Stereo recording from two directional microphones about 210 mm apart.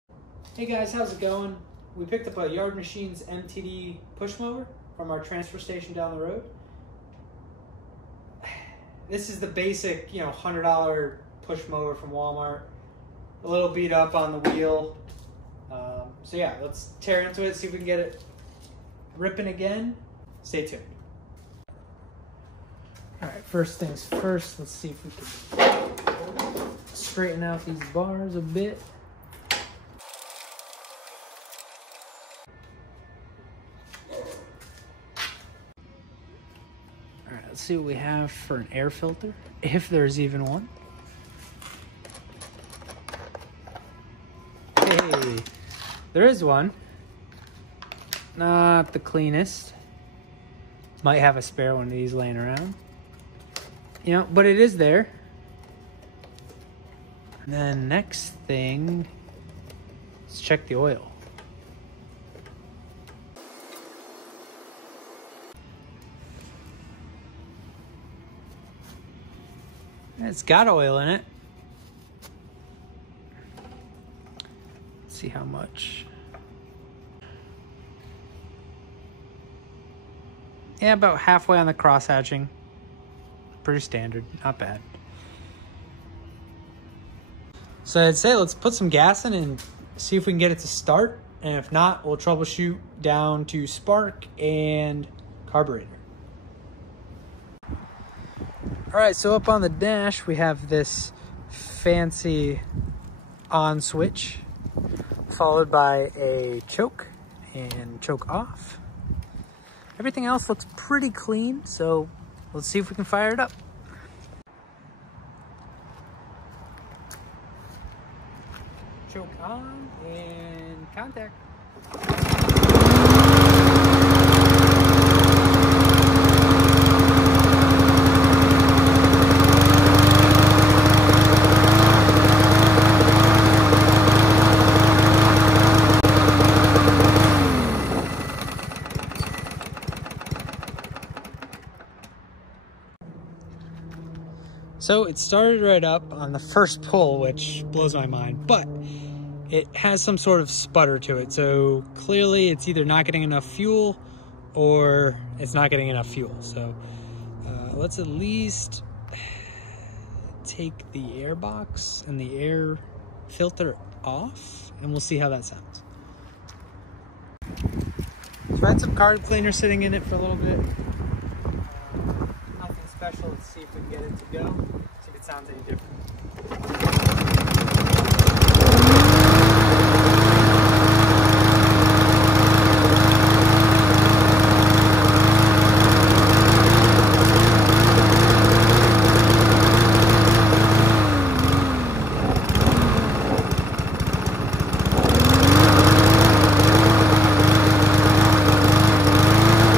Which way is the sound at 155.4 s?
30° left (ahead or behind).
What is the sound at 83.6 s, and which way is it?
Speech, 55° right (ahead or behind).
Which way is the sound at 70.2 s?
50° right (ahead or behind).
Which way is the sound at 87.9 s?
25° right (ahead or behind).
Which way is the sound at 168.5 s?
15° left (ahead or behind).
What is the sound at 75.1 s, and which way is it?
Speech, 55° right (ahead or behind).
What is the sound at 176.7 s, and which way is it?
Vehicle, 10° right (ahead or behind).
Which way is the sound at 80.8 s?
50° right (ahead or behind).